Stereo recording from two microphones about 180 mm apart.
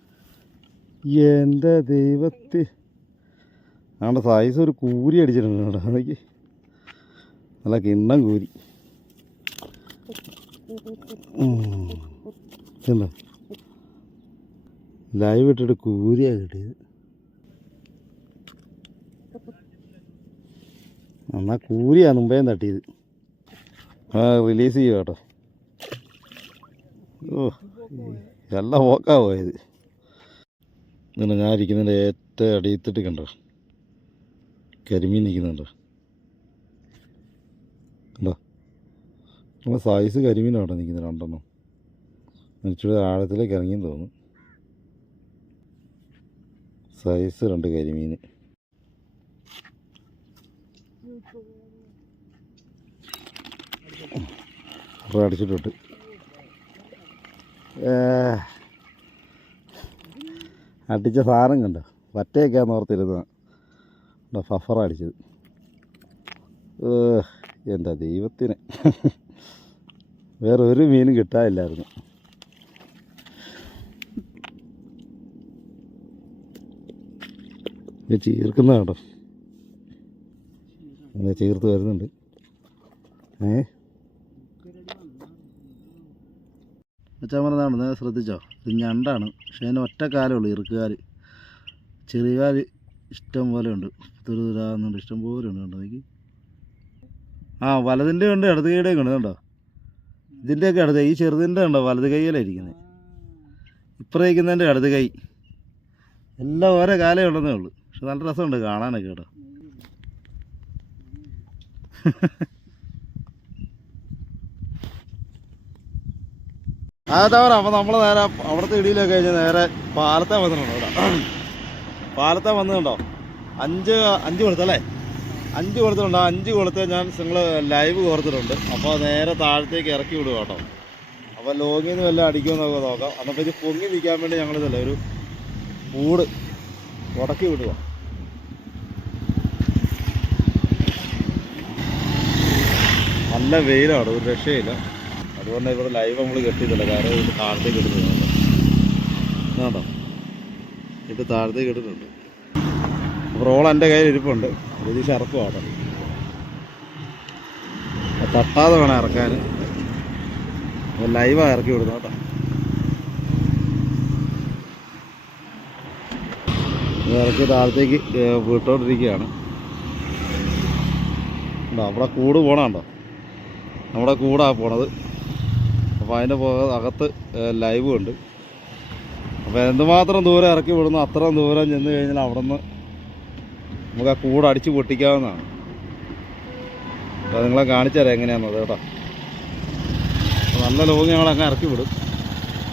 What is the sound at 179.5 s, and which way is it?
Speech, 5° left (ahead or behind).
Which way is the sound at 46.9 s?
5° left (ahead or behind).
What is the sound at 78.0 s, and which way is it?
Speech, 10° left (ahead or behind).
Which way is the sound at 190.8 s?
Centre (ahead or behind).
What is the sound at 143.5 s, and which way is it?
Speech, 10° left (ahead or behind).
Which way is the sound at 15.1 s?
10° left (ahead or behind).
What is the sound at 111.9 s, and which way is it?
Speech, 5° left (ahead or behind).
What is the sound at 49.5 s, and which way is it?
Biting, 35° right (ahead or behind).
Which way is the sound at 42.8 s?
5° left (ahead or behind).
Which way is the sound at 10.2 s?
5° right (ahead or behind).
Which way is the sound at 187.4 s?
5° left (ahead or behind).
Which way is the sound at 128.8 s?
5° left (ahead or behind).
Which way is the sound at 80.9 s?
10° left (ahead or behind).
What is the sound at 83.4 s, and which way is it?
Speech, 10° left (ahead or behind).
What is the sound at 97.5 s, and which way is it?
Speech, 5° left (ahead or behind).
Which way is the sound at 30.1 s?
Centre (ahead or behind).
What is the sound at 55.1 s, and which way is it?
Speech, centre (ahead or behind).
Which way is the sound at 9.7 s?
10° left (ahead or behind).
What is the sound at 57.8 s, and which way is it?
Speech, 15° left (ahead or behind).